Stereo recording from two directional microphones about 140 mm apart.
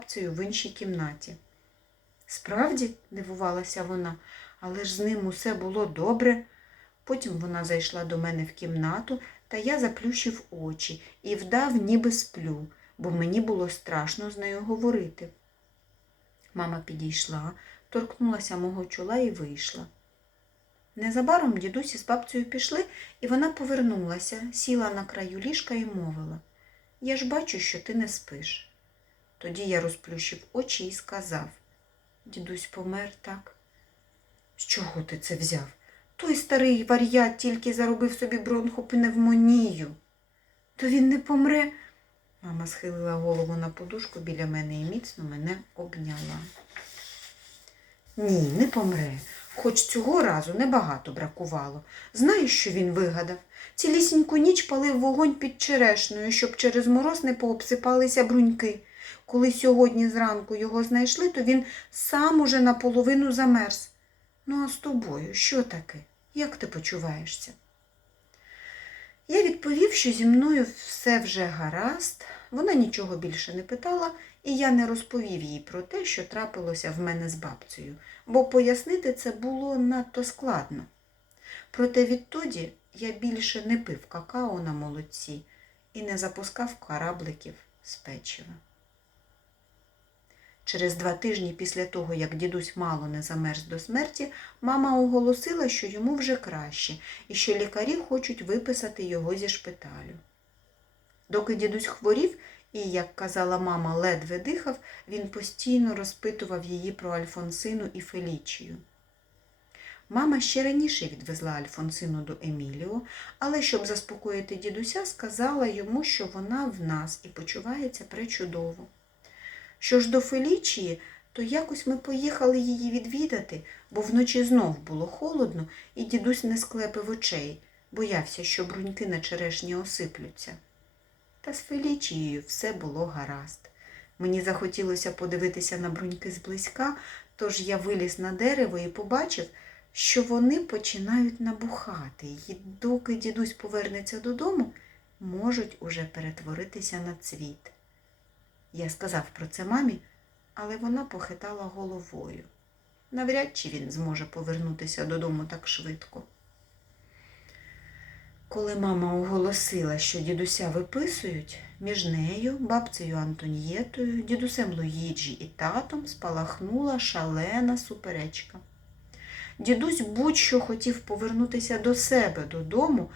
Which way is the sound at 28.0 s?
25° right (ahead or behind).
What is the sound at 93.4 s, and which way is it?
Speech, 15° left (ahead or behind).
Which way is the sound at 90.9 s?
20° left (ahead or behind).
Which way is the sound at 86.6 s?
15° left (ahead or behind).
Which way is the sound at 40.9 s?
20° left (ahead or behind).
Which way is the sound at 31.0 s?
15° right (ahead or behind).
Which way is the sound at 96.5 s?
20° left (ahead or behind).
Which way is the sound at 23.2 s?
25° right (ahead or behind).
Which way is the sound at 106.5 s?
20° left (ahead or behind).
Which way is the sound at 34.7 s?
20° right (ahead or behind).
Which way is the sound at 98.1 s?
20° right (ahead or behind).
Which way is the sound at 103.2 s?
20° right (ahead or behind).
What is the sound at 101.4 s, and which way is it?
Speech, 20° left (ahead or behind).